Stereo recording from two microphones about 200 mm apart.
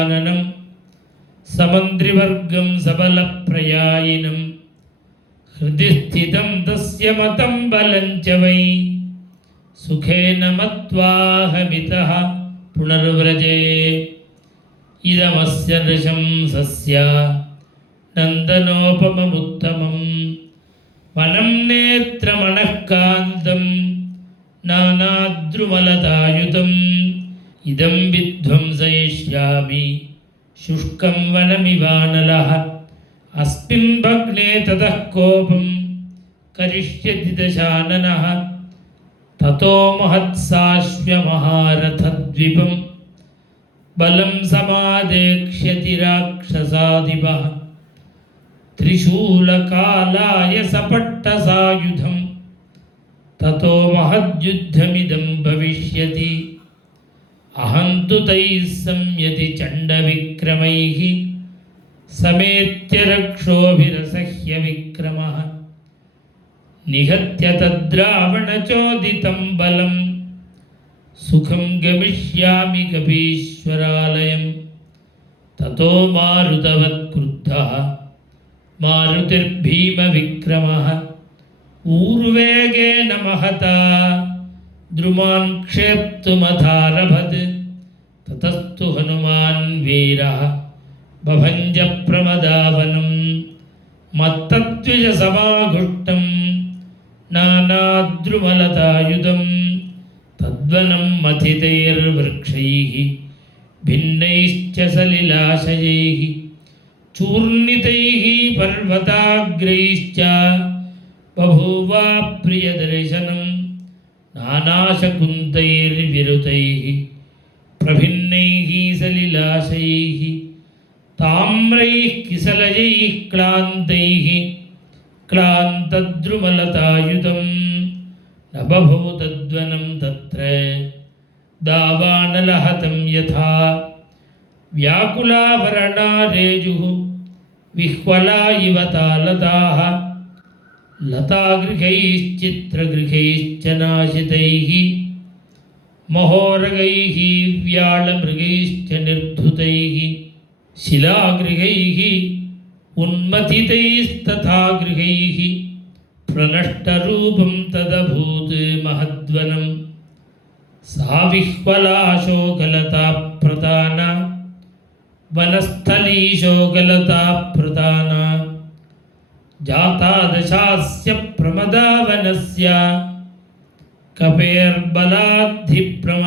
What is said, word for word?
समन्त्रिवर्गं सबलप्रयायिनं हृदि स्थितं तस्य मतं बलं च वै सुखेन मत्वाहमितः पुनर्व्रजे इदमस्य नृशंसस्य नन्दनोपममुत्तमं वनं नेत्रमणःकान्तं नानाद्रुमलतायुतं इदं विध्वंसयिष्यामि शुष्कं वनमिवानलः अस्मिन् भग्ने ततः कोपं करिष्यति दशाननः ततो महत्साश्वमहारथद्विपं बलं समादेक्ष्यति राक्षसाधिपः त्रिशूलकालाय सपट्टसायुधं ततो महद्युद्धमिदं भविष्यति अहं तु तैः संयति चण्डविक्रमैः समेत्य रक्षोभिरसह्य विक्रमः निहत्य तद्रावणचोदितं बलं सुखं गमिष्यामि कपीश्वरालयं ततो मारुतवत्क्रुद्धः मारुतिर्भीमविक्रमः ऊर्वेगेन महता द्रुमान् क्षेप्तुमथारभत ततस्तु हनुमान् वीरः बभञ्ज प्रमदावनं मत्तद्विजसमाघुष्टं नानाद्रुमलतायुधं तद्वनं मथितैर्वृक्षैः भिन्नैश्च सलिलाशयैः चूर्णितैः पर्वताग्रैश्च बभूव प्रियदर्शनं नानाशकुन्तैर्विरुतैः प्रभिन्नैः सलिलाशैः ताम्रैः किसलयैः क्लान्तैः क्लान्तद्रुमलतायुधं न बभूव तद्वनं तत्र दावानलहतं यथा व्याकुलाभरणारेजुः विह्वला इव तालताः लतागृहैश्चित्रगृहैश्च नाशितैः महोरगैः व्याळमृगैश्च निर्धुतैः शिलागृहैः उन्मथितैस्तथा गृहैः प्रनष्टरूपं तदभूत् महद्वनं सा विह्वलाशोकलता प्रधाना वनस्थलीशोकलता प्रधाना जाता दशास्य प्रमदावनस्य कपेर्बलाद्धि प्रम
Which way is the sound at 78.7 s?
55° right (ahead or behind).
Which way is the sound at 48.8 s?
55° right (ahead or behind).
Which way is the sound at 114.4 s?
55° right (ahead or behind).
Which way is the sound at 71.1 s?
55° right (ahead or behind).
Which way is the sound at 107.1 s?
55° right (ahead or behind).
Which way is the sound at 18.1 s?
55° right (ahead or behind).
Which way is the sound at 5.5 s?
55° right (ahead or behind).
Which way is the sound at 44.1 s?
55° right (ahead or behind).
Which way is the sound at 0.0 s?
55° right (ahead or behind).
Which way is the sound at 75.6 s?
55° right (ahead or behind).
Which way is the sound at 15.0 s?
55° right (ahead or behind).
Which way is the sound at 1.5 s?
55° right (ahead or behind).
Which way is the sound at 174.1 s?
55° right (ahead or behind).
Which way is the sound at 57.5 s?
55° right (ahead or behind).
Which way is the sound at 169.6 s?
55° right (ahead or behind).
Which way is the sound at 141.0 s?
55° right (ahead or behind).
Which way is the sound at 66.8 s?
55° right (ahead or behind).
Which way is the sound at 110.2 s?
55° right (ahead or behind).